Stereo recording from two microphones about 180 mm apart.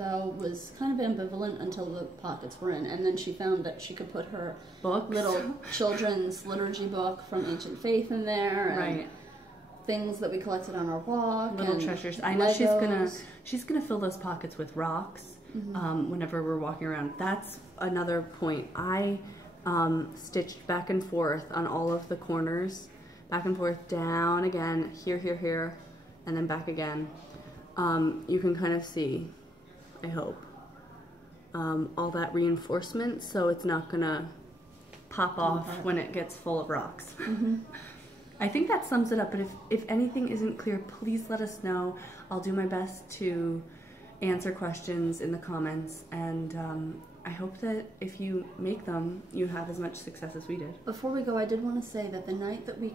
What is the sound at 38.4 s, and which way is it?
A woman's voice, 15° left (ahead or behind).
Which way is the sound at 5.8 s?
20° right (ahead or behind).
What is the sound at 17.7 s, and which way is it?
A woman's voice, 20° left (ahead or behind).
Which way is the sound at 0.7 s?
20° right (ahead or behind).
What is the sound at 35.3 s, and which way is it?
A woman's voice, 10° left (ahead or behind).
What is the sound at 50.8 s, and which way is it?
A woman's voice, 20° right (ahead or behind).